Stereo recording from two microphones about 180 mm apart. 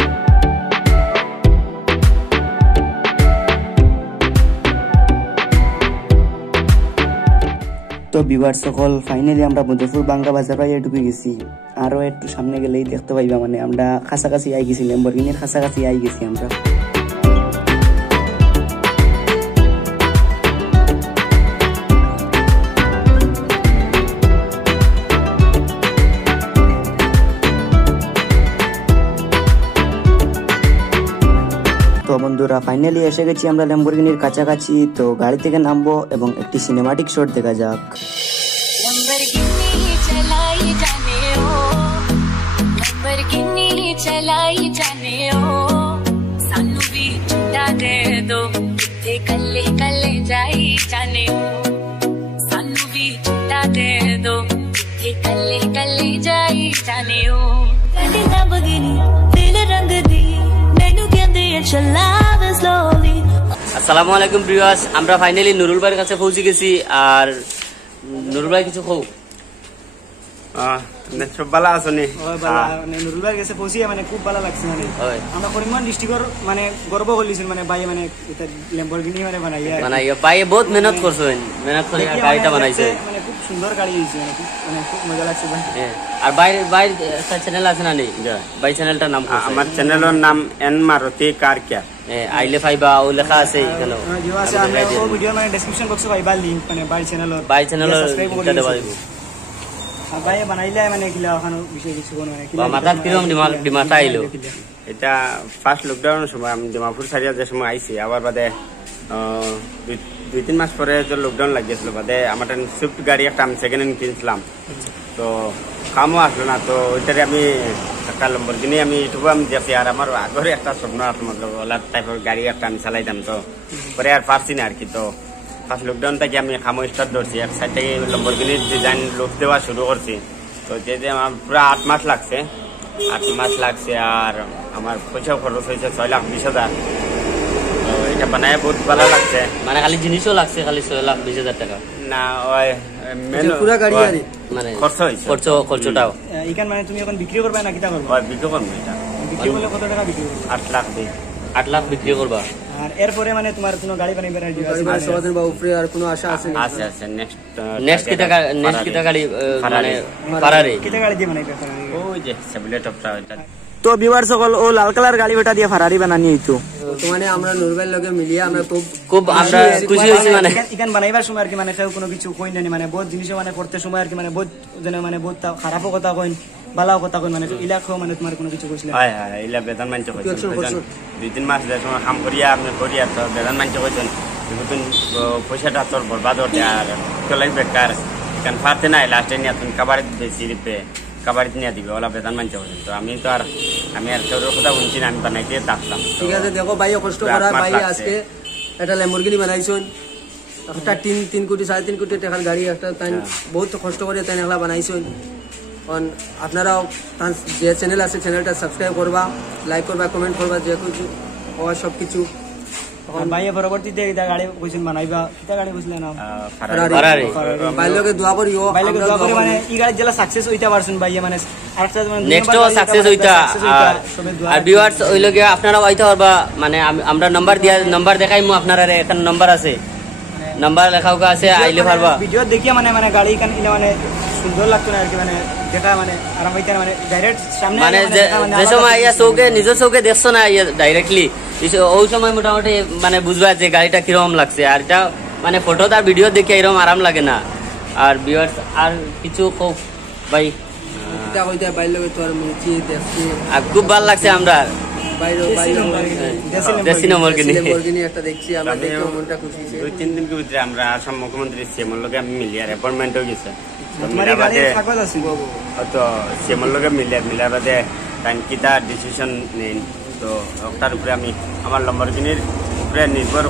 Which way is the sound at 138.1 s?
5° left (ahead or behind).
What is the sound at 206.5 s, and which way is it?
Speech, 20° left (ahead or behind).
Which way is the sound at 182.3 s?
5° left (ahead or behind).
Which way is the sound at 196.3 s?
20° left (ahead or behind).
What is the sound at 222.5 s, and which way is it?
A man's voice, centre (ahead or behind).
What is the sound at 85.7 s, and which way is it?
A man's voice, 5° right (ahead or behind).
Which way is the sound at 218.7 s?
35° left (ahead or behind).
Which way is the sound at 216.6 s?
10° left (ahead or behind).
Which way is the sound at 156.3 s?
5° left (ahead or behind).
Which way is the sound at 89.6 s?
10° left (ahead or behind).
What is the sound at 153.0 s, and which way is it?
A man's voice, 35° left (ahead or behind).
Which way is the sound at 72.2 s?
25° left (ahead or behind).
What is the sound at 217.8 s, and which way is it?
Speech, 20° left (ahead or behind).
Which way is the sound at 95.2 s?
30° left (ahead or behind).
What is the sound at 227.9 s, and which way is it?
Speech, 5° right (ahead or behind).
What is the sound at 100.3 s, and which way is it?
Speech, 35° left (ahead or behind).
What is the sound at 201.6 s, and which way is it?
A man's voice, 20° left (ahead or behind).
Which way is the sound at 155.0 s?
25° left (ahead or behind).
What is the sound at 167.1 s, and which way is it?
A man's voice, 25° left (ahead or behind).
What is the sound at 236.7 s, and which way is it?
Speech, 30° left (ahead or behind).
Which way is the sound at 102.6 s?
5° right (ahead or behind).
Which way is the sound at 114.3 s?
10° left (ahead or behind).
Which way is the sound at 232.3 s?
30° left (ahead or behind).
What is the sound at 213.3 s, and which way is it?
A man's voice, 30° left (ahead or behind).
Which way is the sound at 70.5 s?
10° left (ahead or behind).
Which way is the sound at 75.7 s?
30° left (ahead or behind).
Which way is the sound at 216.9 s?
Centre (ahead or behind).